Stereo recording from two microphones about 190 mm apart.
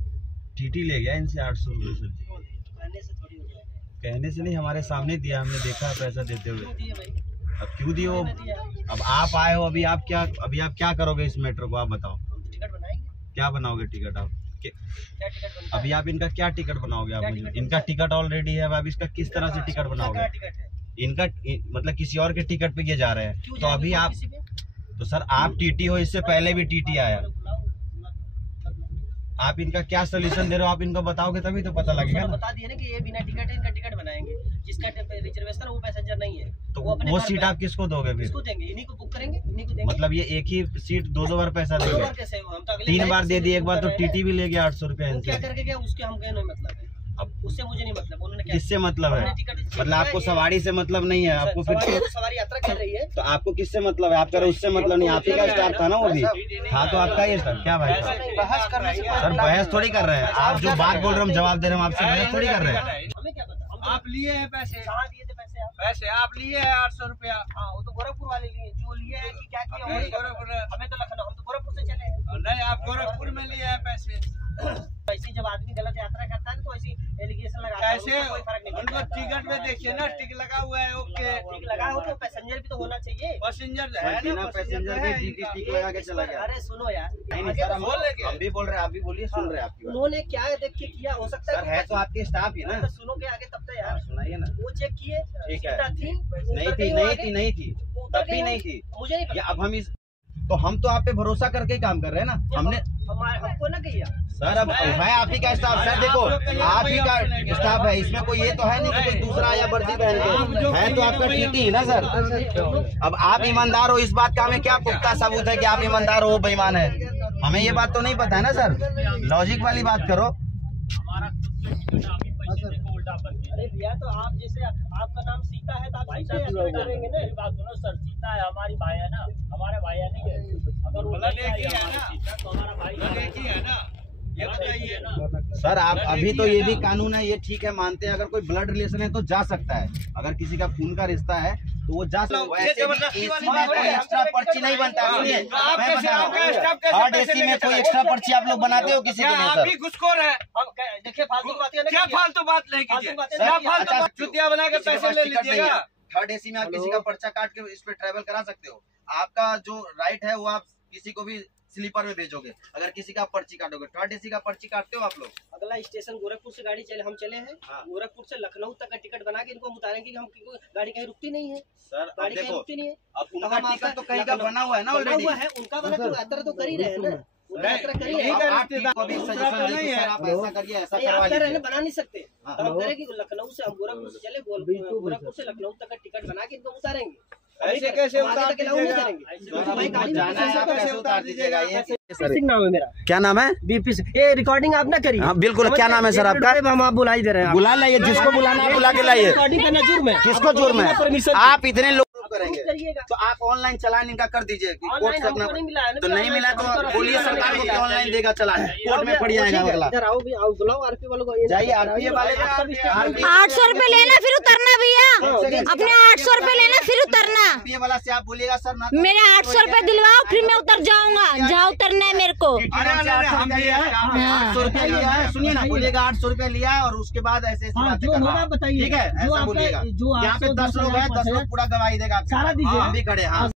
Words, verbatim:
TT ले गया इनसे आठ सौ रुपये सर जी। कहने से थोड़ी हो जाएगा। कहने से नहीं, हमारे सामने दिया, हमने देखा पैसा देते हुए। अब क्यों दिए वो? अब आप आए हो, अभी आप क्या अभी आप क्या करोगे इस मैटर को? आप बताओ। टिकट बनाएंगे। क्या बनाओगे टिकट आप? क्या टिकट बनता है? अभी आप इनका क्या टिकट बनाओगे आप? मुझे इनका टिकट ऑलरेडी है, अब आप इसका किस तरह से टिकट बनाओगे? इनका मतलब किसी और के टिकट पे ये जा रहे हैं, तो अभी आप तो सर आप टीटी हो, इससे पहले भी टीटी आया। आप इनका क्या सोल्यूशन दे रहे हो? आप इनको बताओगे तभी तो पता लगेगा ना। बता दिए ना कि ये बिना टिकट है, इनका टिकट बनाएंगे। जिसका रिजर्वेशन वो पैसेंजर नहीं है, तो वो, वो सीट आप किसको दोगे? फिर किसको देंगे? इन्हीं को बुक करेंगे, इन्हीं को देंगे। मतलब ये एक ही सीट दो दो बार पैसा देंगे? तो तीन बार दे दिए, एक बार तो टीटी भी ले गया आठ सौ रुपया। क्या करके क्या उसके हम कहने मतलब है? अब उससे मुझे नहीं मतलब, उन्होंने क्या किससे मतलब है? मतलब आपको सवारी से मतलब नहीं है आपको? फिर सवारी यात्रा कर रही है तो आपको किससे मतलब है? आप कह रहे उससे मतलब नहीं, आप ही का स्टाफ था ना वो भी था, तो आपका ही स्टाफ। क्या भाई बहस करने से सर बहस थोड़ी कर रहे हैं आप, जो बात बोल रहे हैं हम जवाब दे रहे हैं, आपसे बहस थोड़ी कर रहे हैं। हमें क्या पता? आप लिए हैं पैसे? कहाँ दिए थे पैसे? आप पैसे आप लिए हैं आठ सौ रुपया। हाँ वो तो गोरखपुर वाले लिए, जो लिए है कि क्या किया? हमें तो लखनऊ, हम तो गोरखपुर से चले हैं। नहीं आप गोरखपुर में लिए हैं पैसे। ऐसे जब आदमी गलत यात्रा करता है तो ऐसी एलिगेशन लगाता है, ऐसे कोई फर्क नहीं पड़ता। टिकट में देखिए ना, टिक लगा हुआ है। ओके टिक लगा हो तो पैसेंजर भी तो होना चाहिए। पैसेंजर है ना, पैसेंजर भी टिक लगा के चला गया। अरे सुनो यार, नहीं सर हम हम भी बोल रहे हैं, आप भी बोलिए, सुन रहे हैं आपकी। उन्होंने क्या देख के किया? हो सकता है है तो आपके स्टाफ ही ना। सुनो के आगे तब तक यार सुनाइए ना। वो चेक किए, ठीक है, थी नहीं थी नहीं थी नहीं थी तब भी नहीं थी, मुझे नहीं पता। अब हम इस तो हम तो आप पे भरोसा करके ही काम कर रहे हैं ना। हमने हमको ना किया सर, अब है आप ही का स्टाफ। सर देखो आप ही का स्टाफ है, इसमें कोई ये तो है नहीं कि कोई दूसरा या वर्दी पहन के है, तो आपका टीटी है ना सर। अब आप ईमानदार हो, इस बात का हमें क्या पुख्ता सबूत है कि आप ईमानदार हो बेईमान है? हमें ये बात तो नहीं पता है ना सर। लॉजिक वाली बात करो। अरे भैया तो आप जैसे आपका नाम सीता है तो आप सीता करेंगे ना। बात सुनो सर, सीता है हमारी भाई है ना, हमारे भाई है नहीं है। अगर वो एक ही है ना तो हमारा भाई एक ही है ना, ये बताइए ना सर। आप अभी तो ये भी कानून है, ये ठीक है मानते हैं, अगर कोई ब्लड रिलेशन है तो जा सकता है। अगर किसी का खून का रिश्ता है तो वो जा सकता है। एक्स्ट्रा पर्ची नहीं बनता है, हर एसी में कोई एक्स्ट्रा पर्ची आप लोग बनाते हो किसी को? आप भी घुसखोर है। देखिए फालतू बात क्या फालतू बात नहीं कीजिए, चुतिया बना के पैसे ले लीजिएगा। थर्ड एसी में आप किसी का पर्चा काट के इस पे ट्रेवल करा सकते हो। आपका जो राइट है वो आप किसी को भी स्लीपर में भेजोगे, अगर किसी का पर्ची काटोगे। थर्ड एसी का पर्ची काटते हो आप लोग? अगला स्टेशन गोरखपुर से गाड़ी चले, हम चले हैं हाँ। गोरखपुर से लखनऊ तक का टिकट बना के इनको हम उतारेंगे कि हम गाड़ी कहीं रुकती नहीं है सर। गाड़ी कहीं रुकती नहीं है। अब उनका टिकट तो कहीं का बना हुआ है ना, ऑलरेडी है उनका बना, तो यात्रा तो कर ही रहे हैं ना। बना नहीं सकते, हम कह रहे कि लखनऊ से हम गोरखपुर से चले, गोरखपुर से लखनऊ तक का टिकट बना के इनको उतारेंगे। ऐसे कैसे उतार दीजिएगा? नाम है मेरा। क्या नाम है? बीपी से। ये रिकॉर्डिंग आप ना करिए। हाँ बिल्कुल। क्या नाम है सर आपका? हम आप बुला ही दे रहे हैं। बुला लाइए, जिसको बुलाना है बुला के लाइए। रिकॉर्डिंग करना जुर्म है। किसको जुर्म है? आप इतने लोग करेंगे तो आप ऑनलाइन चलान इनका कर दीजिए। कोर्ट से अपना नहीं मिला है तो नहीं मिला तो बोलिए सरकार को ऑनलाइन देगा चलान, कोर्ट में पड़ जाएगा अगला। बुलाओ आरपी वालों को, जाइए आरपी वाले। आठ सौ रूपये लेना फिर उतरना भैया, अपने आठ सौ रूपये लेना फिर उतरना। आरपी वाला से आप बोलिएगा सर मेरे आठ सौ रूपये दिलवाओ फिर मैं उतर जाऊंगा, जहाँ उतरना है मेरे को। आठ सौ रूपया लिया है, सुनिए ना, बोलिएगा आठ सौ रूपया लिया है और उसके बाद ऐसे ऐसी बातें करना, बताइए ठीक है? ऐसा बोलिएगा। यहाँ पे दस लोग हैं, दस लोग पूरा गवाही देगा, सारा दीजिए, हम भी खड़े। हाँ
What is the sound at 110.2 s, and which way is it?
A man's voice, 40° right (ahead or behind).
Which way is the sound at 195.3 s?
Centre (ahead or behind).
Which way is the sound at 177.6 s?
55° right (ahead or behind).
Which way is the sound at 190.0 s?
55° right (ahead or behind).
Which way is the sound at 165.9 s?
25° right (ahead or behind).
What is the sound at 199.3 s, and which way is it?
Speech, 45° right (ahead or behind).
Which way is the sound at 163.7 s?
20° right (ahead or behind).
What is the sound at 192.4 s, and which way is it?
Speech, 15° right (ahead or behind).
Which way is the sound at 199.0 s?
5° right (ahead or behind).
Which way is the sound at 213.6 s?
35° right (ahead or behind).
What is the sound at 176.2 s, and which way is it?
Speech, 40° right (ahead or behind).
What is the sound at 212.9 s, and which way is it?
Speech, 10° right (ahead or behind).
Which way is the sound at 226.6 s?
25° right (ahead or behind).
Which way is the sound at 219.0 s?
45° right (ahead or behind).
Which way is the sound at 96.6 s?
25° right (ahead or behind).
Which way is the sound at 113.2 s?
15° right (ahead or behind).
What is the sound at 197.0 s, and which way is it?
A man's voice, 5° left (ahead or behind).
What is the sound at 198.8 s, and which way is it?
A man's voice, 15° left (ahead or behind).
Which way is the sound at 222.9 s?
10° right (ahead or behind).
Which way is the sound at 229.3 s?
25° right (ahead or behind).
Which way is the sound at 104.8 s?
20° right (ahead or behind).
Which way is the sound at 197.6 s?
30° left (ahead or behind).